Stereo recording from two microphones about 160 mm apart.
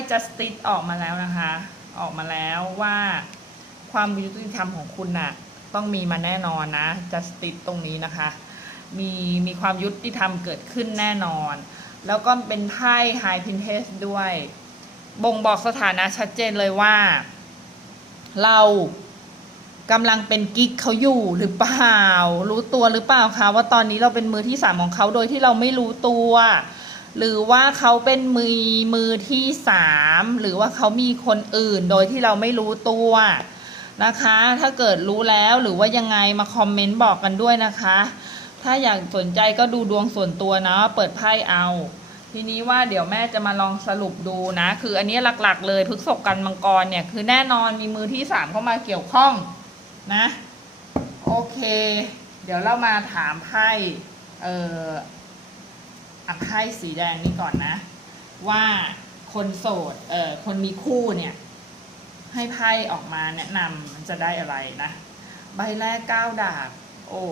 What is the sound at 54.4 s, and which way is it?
A woman's voice, 5° right (ahead or behind).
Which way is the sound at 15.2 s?
5° right (ahead or behind).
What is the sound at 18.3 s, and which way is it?
A woman's voice, 25° right (ahead or behind).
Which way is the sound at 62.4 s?
20° right (ahead or behind).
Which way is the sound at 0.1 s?
15° right (ahead or behind).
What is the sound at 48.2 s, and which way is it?
A woman's voice, centre (ahead or behind).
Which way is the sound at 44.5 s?
5° right (ahead or behind).